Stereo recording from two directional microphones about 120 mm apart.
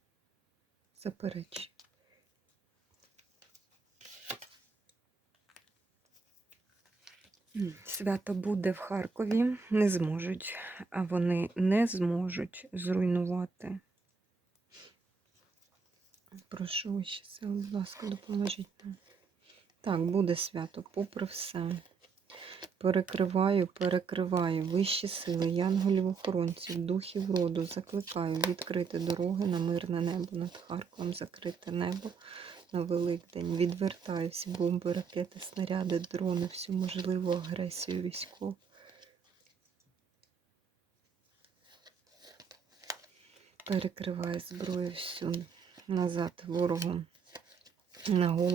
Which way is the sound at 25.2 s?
35° right (ahead or behind).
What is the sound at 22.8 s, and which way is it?
Speech, 50° right (ahead or behind).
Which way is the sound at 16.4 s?
50° right (ahead or behind).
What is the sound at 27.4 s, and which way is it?
Speech, 55° right (ahead or behind).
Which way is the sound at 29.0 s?
35° right (ahead or behind).